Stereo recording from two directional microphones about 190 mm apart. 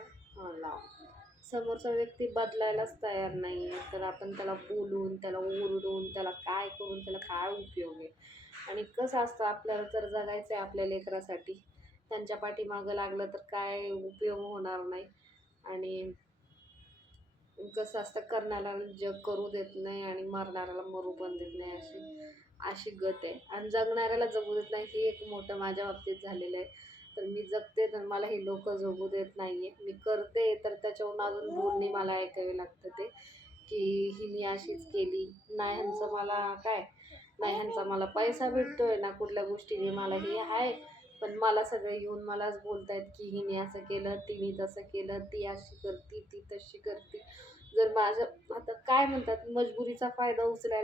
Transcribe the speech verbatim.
लाव. समोरचा व्यक्ती बदलायलाच तयार नाही आहे, तर आपण त्याला बोलून, त्याला ओरडून, त्याला काय करून त्याला काय उपयोग आहे. आणि कसं असतं, आपल्याला जर जगायचं आहे आपल्या लेकरासाठी, त्यांच्या पाठीमागं लागलं तर काय उपयोग होणार नाही. आणि कसं असतं, करणाऱ्याला जग करू देत नाही आणि मरणाऱ्याला मरू पण देत नाही, अशी अशी गत आहे. आणि जगणाऱ्याला जगू देत नाही, हे एक मोठं माझ्या बाबतीत झालेलं आहे. तर मी जगते तर मला हे लोक जगू देत नाही आहे. मी करते तर त्याच्यावरून अजून बोलणी मला ऐकावे लागतं, ते की हिने अशीच केली नाही, ह्यांचं मला काय नाही, ह्यांचा मला पैसा भेटतो आहे ना कुठल्या गोष्टीने, मला हे आहे, पण मला सगळे येऊन मलाच बोलतायत की हिने असं केलं, तिने तसं केलं, ती अशी करती, ती तशी करती. जर माझं आता काय म्हणतात, मजबुरीचा फायदा उचलायला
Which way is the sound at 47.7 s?
15° right (ahead or behind).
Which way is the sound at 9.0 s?
20° right (ahead or behind).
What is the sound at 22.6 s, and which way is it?
A woman's voice, 25° right (ahead or behind).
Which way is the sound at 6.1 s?
20° right (ahead or behind).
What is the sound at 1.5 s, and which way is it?
A woman's voice, 20° right (ahead or behind).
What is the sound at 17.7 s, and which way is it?
A woman's voice, 20° right (ahead or behind).